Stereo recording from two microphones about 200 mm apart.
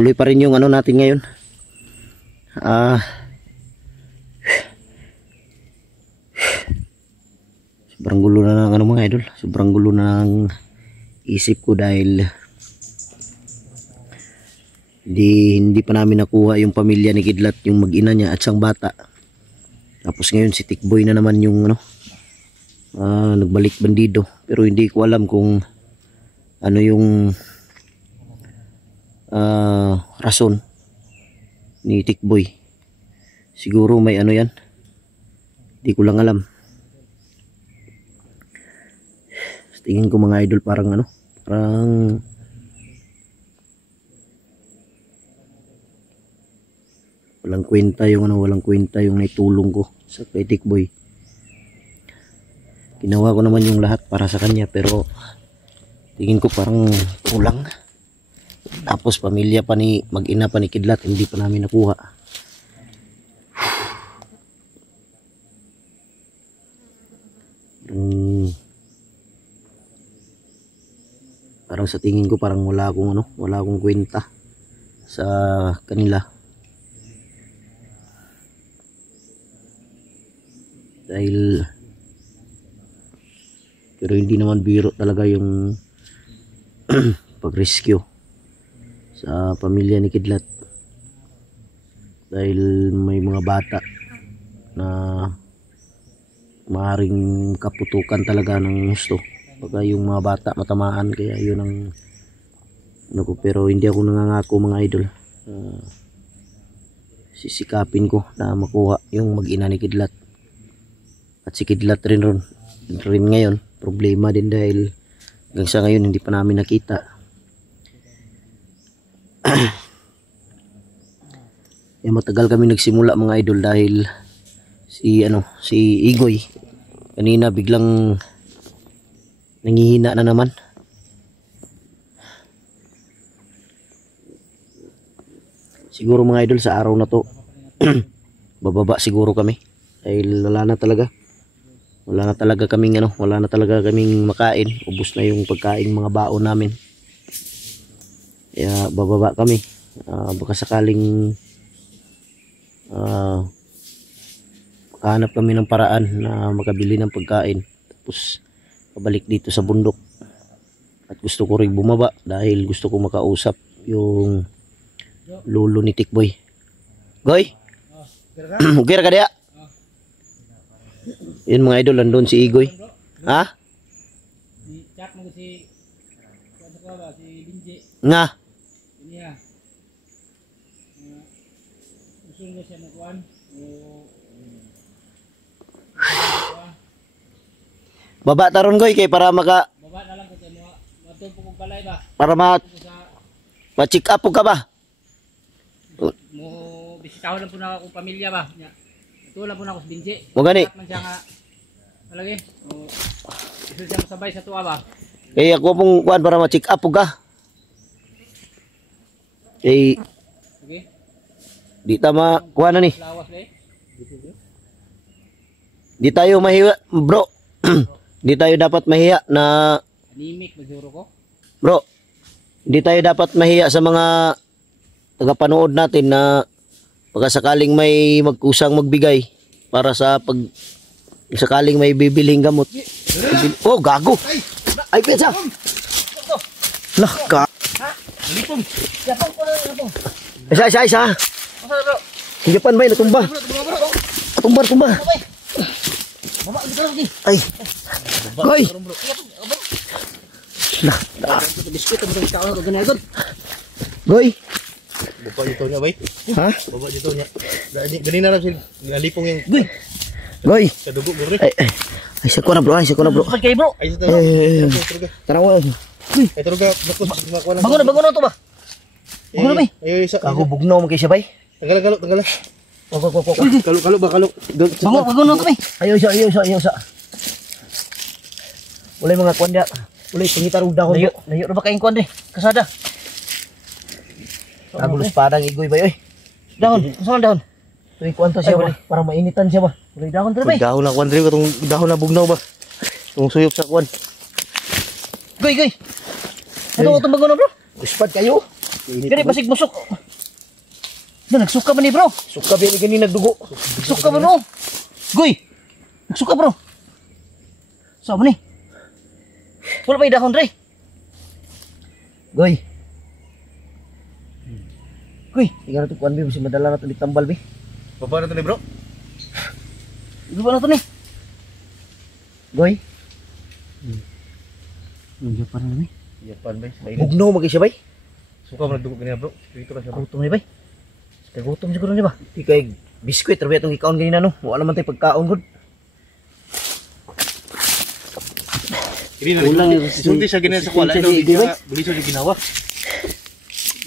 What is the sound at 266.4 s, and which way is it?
Speech, 35° right (ahead or behind).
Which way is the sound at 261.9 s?
15° left (ahead or behind).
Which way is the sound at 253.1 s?
20° right (ahead or behind).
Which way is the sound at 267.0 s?
15° right (ahead or behind).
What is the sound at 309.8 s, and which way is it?
Speech, 5° left (ahead or behind).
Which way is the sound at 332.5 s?
10° right (ahead or behind).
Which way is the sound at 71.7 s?
5° right (ahead or behind).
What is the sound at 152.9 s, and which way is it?
Speech, 5° right (ahead or behind).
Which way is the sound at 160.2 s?
5° right (ahead or behind).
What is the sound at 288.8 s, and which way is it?
Speech, 15° right (ahead or behind).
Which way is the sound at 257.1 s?
35° right (ahead or behind).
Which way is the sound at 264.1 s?
15° left (ahead or behind).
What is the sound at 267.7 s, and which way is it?
Speech, centre (ahead or behind).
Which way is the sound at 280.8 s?
Centre (ahead or behind).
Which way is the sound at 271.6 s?
30° right (ahead or behind).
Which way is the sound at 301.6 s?
Centre (ahead or behind).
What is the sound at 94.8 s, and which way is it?
Music, 5° right (ahead or behind).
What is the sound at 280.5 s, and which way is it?
Speech, 10° right (ahead or behind).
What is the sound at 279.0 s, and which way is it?
Speech, 15° right (ahead or behind).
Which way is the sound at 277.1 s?
45° right (ahead or behind).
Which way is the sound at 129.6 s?
5° right (ahead or behind).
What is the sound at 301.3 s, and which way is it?
Speech, 25° right (ahead or behind).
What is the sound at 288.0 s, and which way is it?
Speech, 10° right (ahead or behind).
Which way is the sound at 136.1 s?
Centre (ahead or behind).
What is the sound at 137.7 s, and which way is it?
Throat clearing, 5° right (ahead or behind).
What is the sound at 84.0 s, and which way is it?
Speech, 5° right (ahead or behind).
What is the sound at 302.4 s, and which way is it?
Speech, 25° right (ahead or behind).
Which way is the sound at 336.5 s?
10° right (ahead or behind).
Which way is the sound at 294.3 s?
Centre (ahead or behind).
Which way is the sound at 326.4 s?
10° right (ahead or behind).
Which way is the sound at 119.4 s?
5° right (ahead or behind).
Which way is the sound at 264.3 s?
35° left (ahead or behind).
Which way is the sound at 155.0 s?
Centre (ahead or behind).